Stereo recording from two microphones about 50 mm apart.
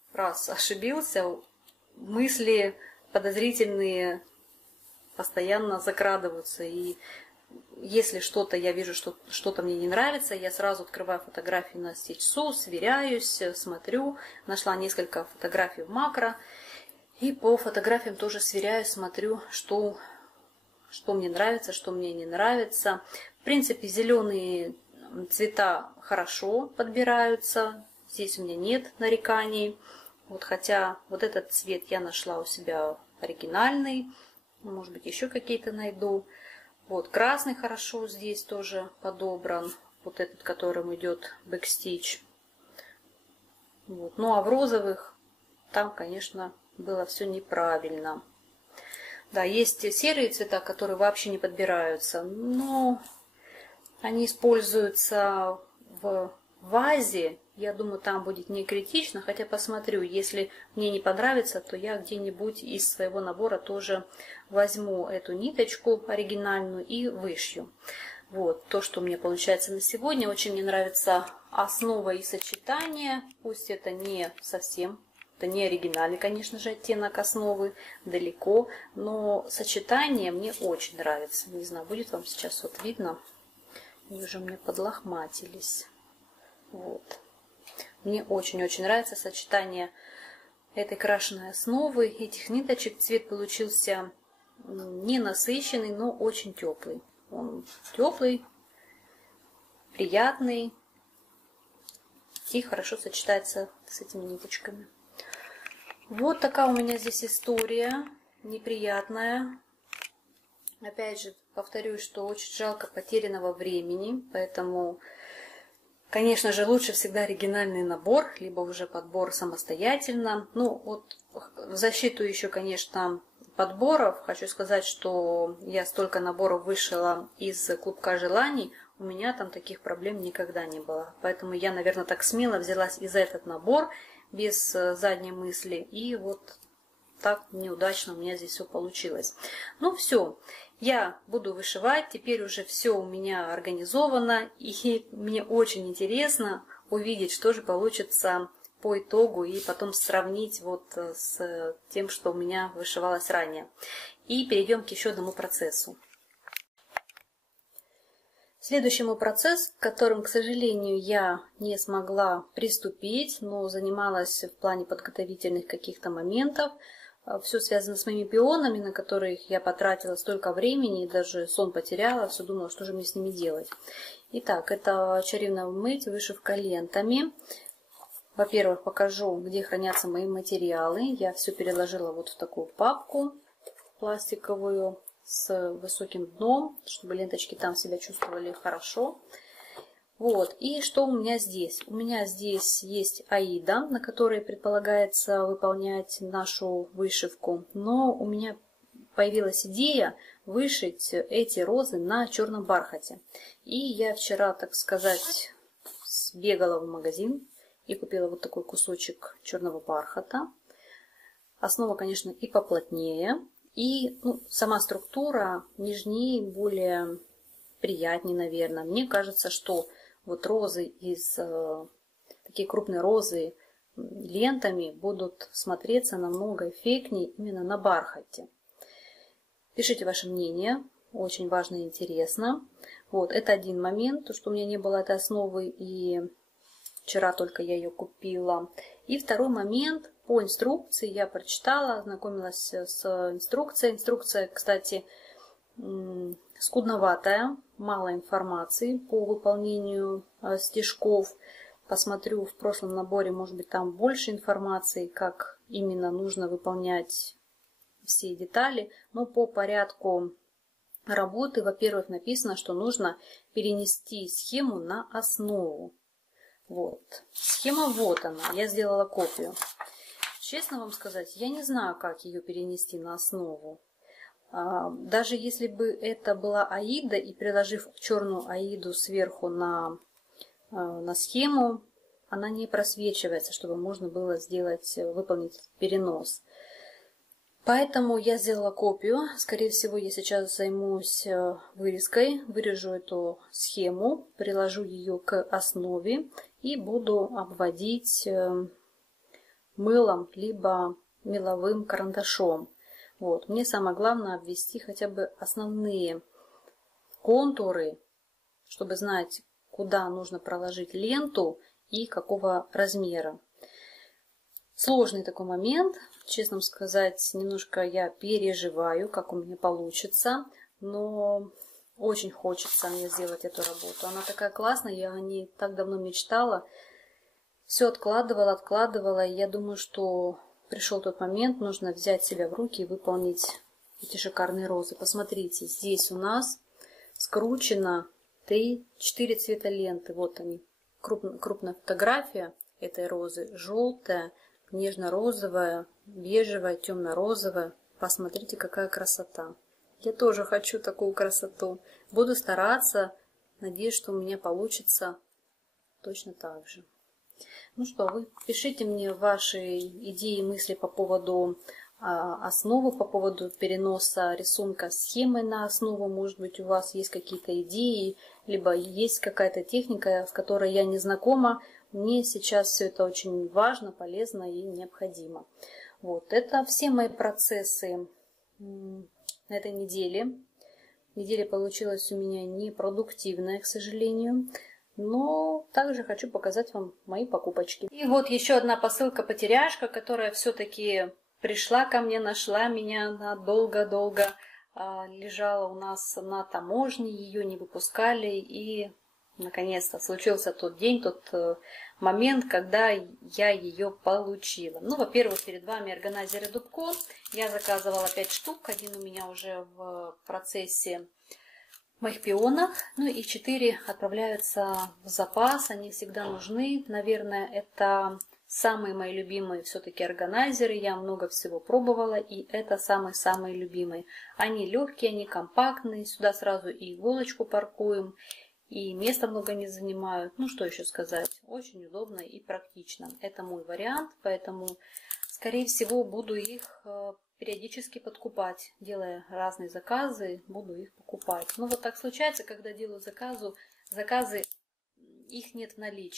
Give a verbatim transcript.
раз ошибился, мысли подозрительные постоянно закрадываются. И если что-то, я вижу, что что-то мне не нравится, я сразу открываю фотографии на Stitch.su, сверяюсь, смотрю. Нашла несколько фотографий в макро. И по фотографиям тоже сверяюсь, смотрю, что, что мне нравится, что мне не нравится. В принципе, зеленые цвета хорошо подбираются. Здесь у меня нет нареканий. Вот, хотя вот этот цвет я нашла у себя оригинальный. Может быть, еще какие-то найду. Вот, красный хорошо здесь тоже подобран. Вот этот, которым идет бэкстич. Вот. Ну, а в розовых там, конечно, было все неправильно. Да, есть серые цвета, которые вообще не подбираются. Но они используются в вазе. Я думаю, там будет не критично. Хотя посмотрю, если мне не понравится, то я где-нибудь из своего набора тоже возьму эту ниточку оригинальную и вышью. Вот то, что у меня получается на сегодня. Очень мне нравится основа и сочетание. Пусть это не совсем, это не оригинальный, конечно же, оттенок основы, далеко. Но сочетание мне очень нравится. Не знаю, будет вам сейчас вот видно. Они уже у меня подлохматились. Вот. Мне очень-очень нравится сочетание этой крашеной основы, этих ниточек. Цвет получился не насыщенный, но очень теплый. Он теплый, приятный и хорошо сочетается с этими ниточками. Вот такая у меня здесь история неприятная. Опять же, повторюсь, что очень жалко потерянного времени, поэтому... Конечно же, лучше всегда оригинальный набор, либо уже подбор самостоятельно. Ну, вот в защиту еще, конечно, подборов хочу сказать, что я столько наборов вышила из клубка желаний, у меня там таких проблем никогда не было. Поэтому я, наверное, так смело взялась и за этот набор, без задней мысли. И вот так неудачно у меня здесь все получилось. Ну, все. Я буду вышивать, теперь уже все у меня организовано, и мне очень интересно увидеть, что же получится по итогу, и потом сравнить вот с тем, что у меня вышивалось ранее. И перейдем к еще одному процессу. Следующему процессу, к которому, к сожалению, я не смогла приступить, но занималась в плане подготовительных каких-то моментов. Все связано с моими пионами, на которых я потратила столько времени, и даже сон потеряла, все думала, что же мне с ними делать. Итак, это чарівна мить, вышивка лентами. Во-первых, покажу, где хранятся мои материалы. Я все переложила вот в такую папку пластиковую с высоким дном, чтобы ленточки там себя чувствовали хорошо. Вот, и что у меня здесь? У меня здесь есть Аида, на которой предполагается выполнять нашу вышивку, но у меня появилась идея вышить эти розы на черном бархате. И я вчера, так сказать, сбегала в магазин и купила вот такой кусочек черного бархата. Основа, конечно, и поплотнее, и ну, сама структура нежнее, более приятнее, наверное. Мне кажется, что вот розы из, э, такие крупные розы лентами будут смотреться намного эффектнее именно на бархате. Пишите ваше мнение, очень важно и интересно. Вот, это один момент, то, что у меня не было этой основы, и вчера только я ее купила. И второй момент, по инструкции я прочитала, ознакомилась с инструкцией. Инструкция, кстати, скудноватая, мало информации по выполнению стежков. Посмотрю в прошлом наборе, может быть, там больше информации, как именно нужно выполнять все детали. Но по порядку работы, во-первых, написано, что нужно перенести схему на основу. Вот. Схема вот она. Я сделала копию. Честно вам сказать, я не знаю, как ее перенести на основу. Даже если бы это была аида, и приложив черную аиду сверху на, на схему, она не просвечивается, чтобы можно было сделать, выполнить перенос. Поэтому я сделала копию. Скорее всего, я сейчас займусь вырезкой, вырежу эту схему, приложу ее к основе и буду обводить мылом либо меловым карандашом. Вот. Мне самое главное обвести хотя бы основные контуры, чтобы знать, куда нужно проложить ленту и какого размера. Сложный такой момент. Честно сказать, немножко я переживаю, как у меня получится, но очень хочется мне сделать эту работу. Она такая классная, я о ней так давно мечтала. Все откладывала, откладывала, и я думаю, что пришел тот момент, нужно взять себя в руки и выполнить эти шикарные розы. Посмотрите, здесь у нас скручено три-четыре цвета ленты. Вот они, Круп, крупная фотография этой розы, желтая, нежно-розовая, бежевая, темно-розовая. Посмотрите, какая красота. Я тоже хочу такую красоту. Буду стараться. Надеюсь, что у меня получится точно так же. Ну что, вы пишите мне ваши идеи, мысли по поводу а, основы, по поводу переноса рисунка схемы на основу. Может быть, у вас есть какие-то идеи, либо есть какая-то техника, с которой я не знакома. Мне сейчас все это очень важно, полезно и необходимо. Вот, это все мои процессы на этой неделе. Неделя получилась у меня непродуктивная, к сожалению. Но также хочу показать вам мои покупочки. И вот еще одна посылка-потеряшка, которая все-таки пришла ко мне, нашла меня. Она долго-долго лежала у нас на таможне, ее не выпускали. И наконец-то случился тот день, тот момент, когда я ее получила. Ну, во-первых, перед вами органайзеры Дубко. Я заказывала пять штук. Один у меня уже в процессе моих пионов. Ну и четыре отправляются в запас. Они всегда нужны. Наверное, это самые мои любимые все-таки органайзеры. Я много всего пробовала, и это самые-самые любимые. Они легкие, они компактные. Сюда сразу и иголочку паркуем. И места много не занимают. Ну, что еще сказать. Очень удобно и практично. Это мой вариант, поэтому, скорее всего, буду их периодически подкупать. Делая разные заказы, буду их покупать. Но вот так случается, когда делаю заказы, заказы их нет в наличии.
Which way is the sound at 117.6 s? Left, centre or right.
Centre.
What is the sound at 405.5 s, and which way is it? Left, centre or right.
Speech, centre.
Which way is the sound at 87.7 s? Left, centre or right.
Centre.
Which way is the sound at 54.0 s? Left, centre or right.
Centre.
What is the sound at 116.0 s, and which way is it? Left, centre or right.
Speech, centre.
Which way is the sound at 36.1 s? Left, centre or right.
Centre.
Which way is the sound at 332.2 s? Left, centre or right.
Centre.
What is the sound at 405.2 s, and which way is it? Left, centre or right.
Speech, centre.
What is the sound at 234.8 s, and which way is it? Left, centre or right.
Speech, centre.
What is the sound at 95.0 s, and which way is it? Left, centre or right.
Speech, centre.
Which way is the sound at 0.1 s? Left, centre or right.
Centre.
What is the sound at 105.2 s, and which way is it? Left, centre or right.
Whispering, centre.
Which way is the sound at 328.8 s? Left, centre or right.
Centre.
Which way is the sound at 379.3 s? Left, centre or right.
Centre.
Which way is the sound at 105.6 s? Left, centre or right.
Centre.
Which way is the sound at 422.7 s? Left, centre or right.
Centre.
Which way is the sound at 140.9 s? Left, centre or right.
Centre.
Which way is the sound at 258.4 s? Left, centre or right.
Centre.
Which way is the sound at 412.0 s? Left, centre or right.
Centre.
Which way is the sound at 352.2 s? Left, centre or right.
Centre.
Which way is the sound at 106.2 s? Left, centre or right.
Centre.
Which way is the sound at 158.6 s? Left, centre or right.
Centre.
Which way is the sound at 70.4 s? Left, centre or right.
Centre.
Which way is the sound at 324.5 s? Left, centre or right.
Centre.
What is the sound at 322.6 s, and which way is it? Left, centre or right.
Speech, centre.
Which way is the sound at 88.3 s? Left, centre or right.
Centre.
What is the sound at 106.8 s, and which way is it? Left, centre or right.
Speech, centre.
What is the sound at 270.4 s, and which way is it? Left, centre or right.
A woman's voice, centre.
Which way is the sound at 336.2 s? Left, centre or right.
Centre.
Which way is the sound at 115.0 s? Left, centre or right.
Centre.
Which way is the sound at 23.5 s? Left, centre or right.
Centre.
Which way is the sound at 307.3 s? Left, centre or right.
Centre.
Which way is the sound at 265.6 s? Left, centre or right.
Centre.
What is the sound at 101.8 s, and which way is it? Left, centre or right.
Speech, centre.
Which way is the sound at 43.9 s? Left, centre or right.
Centre.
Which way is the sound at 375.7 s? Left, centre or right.
Centre.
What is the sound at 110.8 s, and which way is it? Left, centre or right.
Speech, centre.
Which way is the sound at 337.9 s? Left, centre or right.
Centre.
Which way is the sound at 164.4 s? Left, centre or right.
Centre.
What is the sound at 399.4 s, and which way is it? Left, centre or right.
Speech, centre.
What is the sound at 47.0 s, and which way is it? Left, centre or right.
Speech, centre.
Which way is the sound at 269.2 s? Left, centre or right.
Centre.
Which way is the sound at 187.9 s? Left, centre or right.
Centre.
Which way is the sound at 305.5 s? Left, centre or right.
Centre.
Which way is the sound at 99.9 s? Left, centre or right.
Centre.